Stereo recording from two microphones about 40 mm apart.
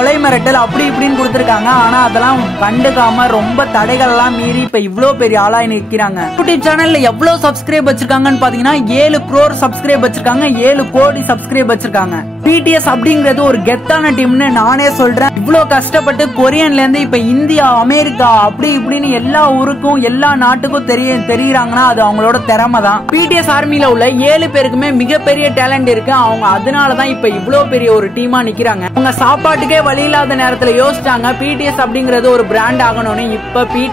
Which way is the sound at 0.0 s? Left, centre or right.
Left.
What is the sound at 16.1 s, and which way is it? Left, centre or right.
Speech, centre.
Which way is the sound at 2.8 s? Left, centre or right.
Left.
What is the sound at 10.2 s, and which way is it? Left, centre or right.
Speech, left.